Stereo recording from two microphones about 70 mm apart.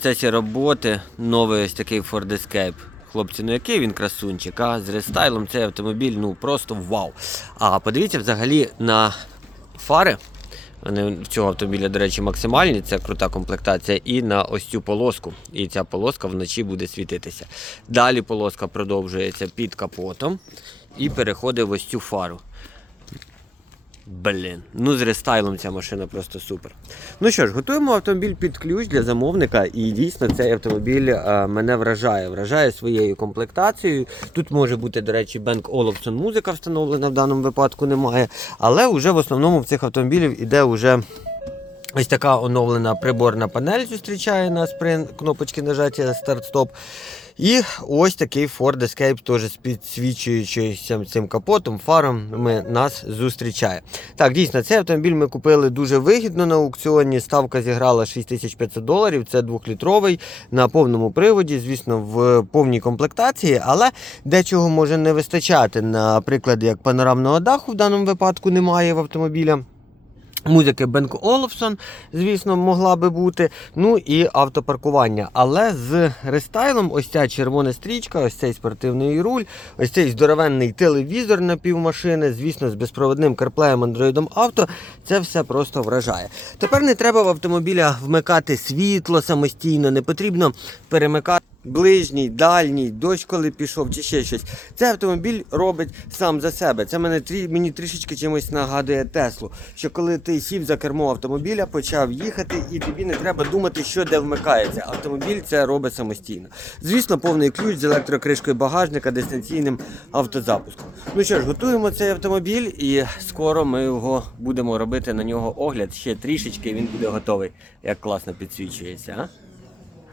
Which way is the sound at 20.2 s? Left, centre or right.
Right.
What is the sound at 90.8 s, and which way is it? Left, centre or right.
Speech, right.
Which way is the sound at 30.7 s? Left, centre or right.
Right.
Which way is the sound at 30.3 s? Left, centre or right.
Right.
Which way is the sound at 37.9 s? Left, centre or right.
Right.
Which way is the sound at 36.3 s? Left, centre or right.
Right.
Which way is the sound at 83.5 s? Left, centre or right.
Right.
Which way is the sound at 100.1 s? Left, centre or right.
Right.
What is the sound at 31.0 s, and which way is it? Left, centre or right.
Speech, right.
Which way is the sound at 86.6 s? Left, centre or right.
Right.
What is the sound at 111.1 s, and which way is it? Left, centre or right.
Speech, right.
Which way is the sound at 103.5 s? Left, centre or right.
Right.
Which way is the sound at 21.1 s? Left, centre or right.
Right.